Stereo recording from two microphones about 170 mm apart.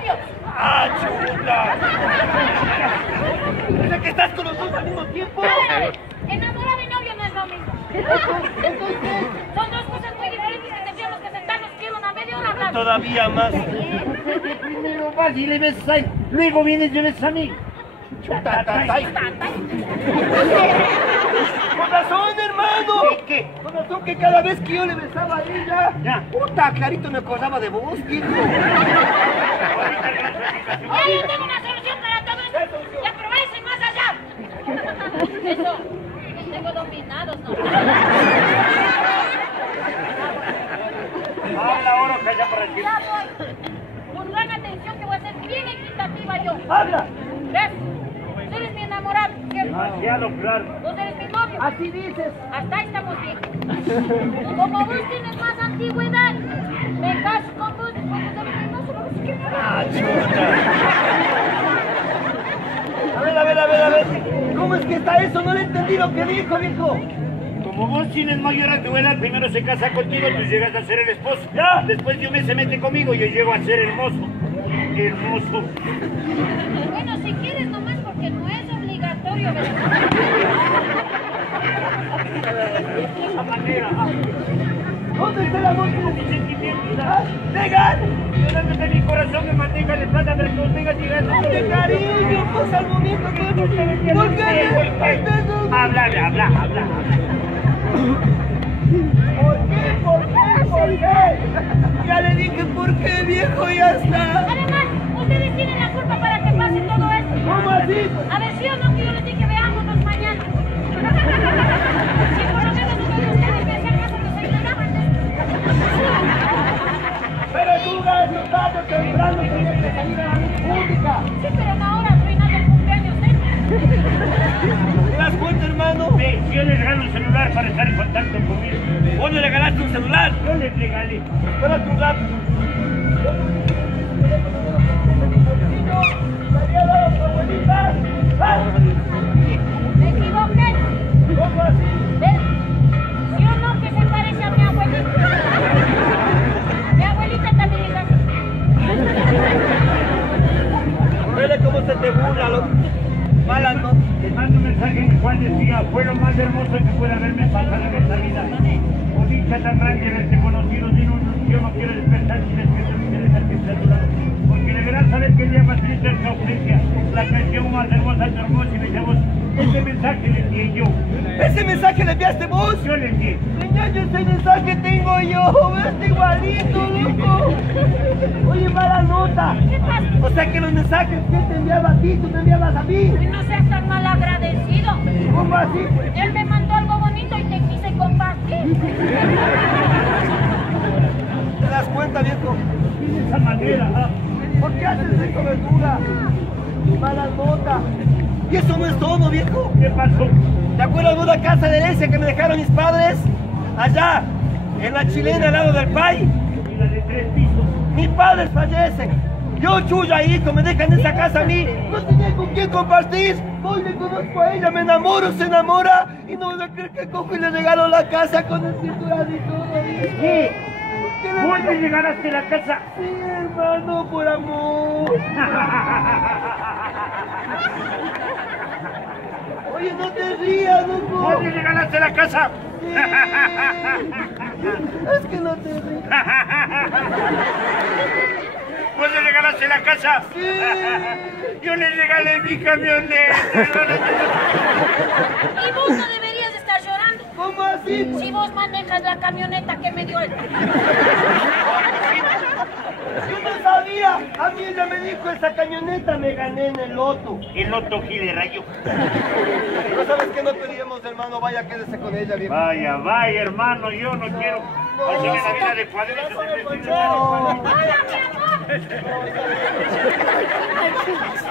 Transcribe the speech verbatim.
¡Ah, chula! ¿Es que estás con los dos al mismo tiempo? Enamorado y novio no es lo mismo. Entonces, son dos cosas muy diferentes que tendríamos que sentarnos quiero una media hora hablando. Todavía más. Primero vas y le besas a él, luego vienes y le besas a mí. Chuta, ¡con razón, hermano! ¿Qué, qué? Con razón que cada vez que yo le besaba a ella, ya. Puta, clarito me acordaba de vos, viejo. Ya, yo tengo una solución para todo esto. Ya, pero váyanse más allá. Eso, tengo dominados, ¿no? Habla ahora, calla para ti. Ya voy. Con gran atención que voy a ser bien equitativa yo. ¡Habla! ¿Ves? Tú eres mi enamorado, ¿cierto? Demasiado claro. Vos eres mi novio. Así dices. Hasta ahí estamos bien. Como vos tienes más antigüedad, me caso con vos, después de mi no solo que me ¡ah, chuta! A ver, a ver, a ver, a ver. ¿Cómo es que está eso? No le entendí lo que dijo, viejo. Como vos tienes mayor antigüedad, primero se casa contigo, tú llegas a ser el esposo. Ya. Después de un mes se mete conmigo y yo llego a ser hermoso. Hermoso. Bueno, si quieres nomás, porque no es obligatorio, ¿verdad? De esa manera. ¿Dónde está el amor como mi sentimiento? ¿Ah? ¡Negar! Yo de mi corazón me mantenga de plata para que vos vengas llegando. ¡Qué cariño! ¡Cosa bonita! ¿Por qué? Habla, habla, habla, habla. ¿Por qué? ¿Por qué? ¿Por qué? Ya le dije por qué, viejo, ya está. Además, ustedes tienen la culpa para que pase todo esto. ¿Cómo así? A ver, sí o no, que yo les dije, veámonos mañana. Si por lo menos uno de ustedes me hacía caso, nos ayudaban. Pero tú, gato, gato, temprano, tienes que salir a la luz pública. Sí, pero no ahora, arruinando el cumpleaños, ¿eh? ¿Te das cuenta, hermano? Sí, yo le regalo un celular para estar en contacto conmigo. ¿Vos le regalaste un celular? Yo le regalé. Espérate un rato. Me equivoqué. ¿Cómo así? ¿Ves? ¿Sí o no que se parece a mi abuelita? Mi abuelita también es así. Vele cómo se te burla, loco. Mala, ¿no? Te mando un mensaje en el cual decía, fue lo más hermoso que pueda haberme pasado en esta vida. Por dicha tan grande haberte conocido, yo no quiero despertar sin respeto mi interés al que esté a tu lado. Porque deberás saber que el día más triste es tu ausencia. La canción más hermosa, tu hermosa y bella voz. Ese mensaje le envié yo. ¿Ese mensaje le enviaste vos? Yo le envié. Señor, ese mensaje tengo yo. Ves igualito, loco. Oye, mala nota. ¿Qué pasa? O sea que los mensajes que te enviaba a ti, tú me enviabas a mí. No seas tan mal agradecido. ¿Cómo así? Él me mandó algo bonito y te quise compartir. ¿Te das cuenta, viejo? De esa manera, ¿ah? ¿Por qué haces de cobertura? Mala nota. Y eso no es todo, viejo. ¿Qué pasó? ¿Te acuerdas de una casa de herencia que me dejaron mis padres? Allá, en la Chilena, al lado del Pai. Y la de tres pisos. Mis padres fallecen. Yo, chulla, hijo, me dejan esa casa a mí. No tenía con quién compartir. Hoy le conozco a ella, me enamoro, se enamora. Y no voy a creer que cojo y le regalo la casa con escrituras y todo. ¿Qué? ¿Vos le regalaste la casa? Sí, hermano, por amor. Oye, no te rías, loco. ¿Vos le regalaste la casa? Sí. Es que no te rías. ¿Vos le regalaste la casa? Sí. Yo le regalé mi camioneta. Y vos no deberías estar llorando. ¿Cómo así? Si vos manejas la camioneta que me dio él. Yo no sabía. A mí ella me dijo, esa camioneta me gané en el loto. El loto gile rayo. ¿No sabes qué no pedíamos, hermano? Vaya, quédese con ella, viejo. Vaya, vaya, hermano, yo no, no quiero. No, no, no, la vida de cuadritos. ¡Hola, mi amor!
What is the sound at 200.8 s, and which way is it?
A man's voice, centre (ahead or behind).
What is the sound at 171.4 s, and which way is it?
Speech, 10° left (ahead or behind).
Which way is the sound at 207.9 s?
Centre (ahead or behind).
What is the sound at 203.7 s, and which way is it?
A man's voice, centre (ahead or behind).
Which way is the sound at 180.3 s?
5° left (ahead or behind).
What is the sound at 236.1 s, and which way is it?
Speech, 10° left (ahead or behind).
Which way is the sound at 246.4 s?
20° left (ahead or behind).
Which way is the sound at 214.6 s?
5° left (ahead or behind).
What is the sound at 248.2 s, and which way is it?
Speech, 20° left (ahead or behind).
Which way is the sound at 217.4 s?
Centre (ahead or behind).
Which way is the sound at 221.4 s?
10° left (ahead or behind).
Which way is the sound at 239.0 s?
5° left (ahead or behind).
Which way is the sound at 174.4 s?
5° left (ahead or behind).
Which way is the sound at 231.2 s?
Centre (ahead or behind).